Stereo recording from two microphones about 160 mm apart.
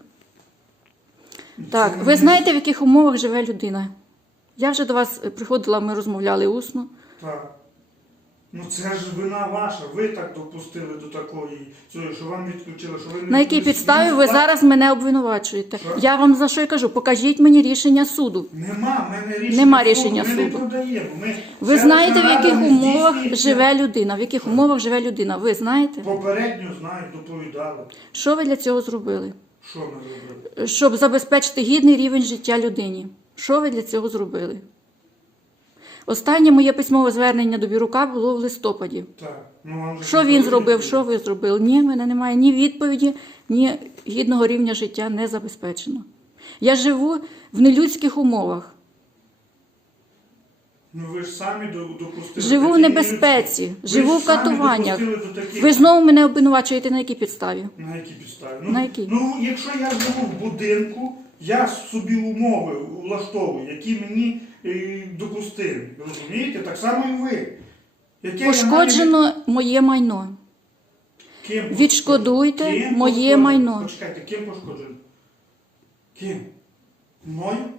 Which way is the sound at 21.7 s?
35° right (ahead or behind).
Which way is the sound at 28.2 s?
25° right (ahead or behind).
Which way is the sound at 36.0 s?
25° right (ahead or behind).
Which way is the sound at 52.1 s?
25° right (ahead or behind).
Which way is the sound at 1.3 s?
25° right (ahead or behind).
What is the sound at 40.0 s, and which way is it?
Speech, 25° right (ahead or behind).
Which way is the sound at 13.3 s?
25° right (ahead or behind).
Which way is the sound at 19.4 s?
25° right (ahead or behind).